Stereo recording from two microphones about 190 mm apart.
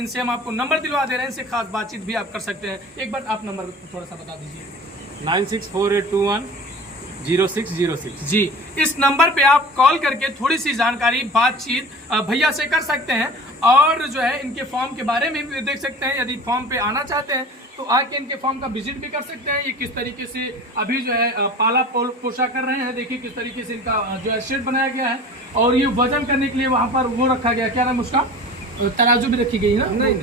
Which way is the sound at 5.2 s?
20° right (ahead or behind).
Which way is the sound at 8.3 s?
10° left (ahead or behind).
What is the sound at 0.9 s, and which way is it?
Speech, centre (ahead or behind).